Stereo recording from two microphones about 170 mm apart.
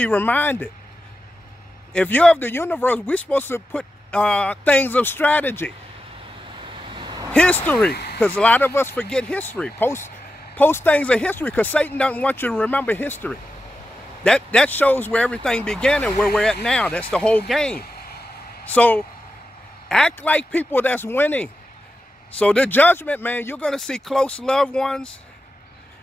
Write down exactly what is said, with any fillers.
Be reminded. If you're of the universe, we're supposed to put uh, things of strategy. History, because a lot of us forget history. Post, post things of history, because Satan doesn't want you to remember history. That, that shows where everything began and where we're at now. That's the whole game. So act like people that's winning. So the judgment, man, you're going to see close loved ones.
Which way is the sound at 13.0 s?
10° left (ahead or behind).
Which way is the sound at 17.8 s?
65° left (ahead or behind).